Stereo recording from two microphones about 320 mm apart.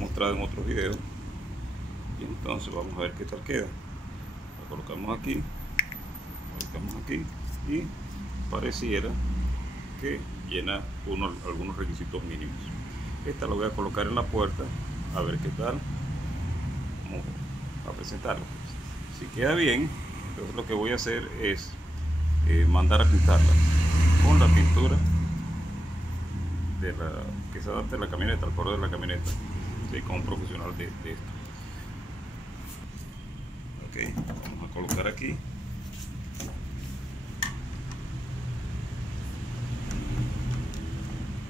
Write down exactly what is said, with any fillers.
mostrado en otros videos. Y entonces vamos a ver qué tal queda. Lo colocamos aquí, lo colocamos aquí y pareciera que llena uno, algunos requisitos mínimos. Esta lo voy a colocar en la puerta a ver qué tal, vamos a presentarlo. Si queda bien, entonces lo que voy a hacer es eh, mandar a pintarla con la pintura de la, que se adapte a la camioneta, al color de la camioneta, ¿sí? Con un profesional de, de esto. Ok, vamos a colocar aquí.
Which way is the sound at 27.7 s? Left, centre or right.
Centre.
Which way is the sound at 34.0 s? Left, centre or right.
Centre.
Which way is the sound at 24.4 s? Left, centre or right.
Centre.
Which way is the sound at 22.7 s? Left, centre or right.
Centre.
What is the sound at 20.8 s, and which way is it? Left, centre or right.
Speech, centre.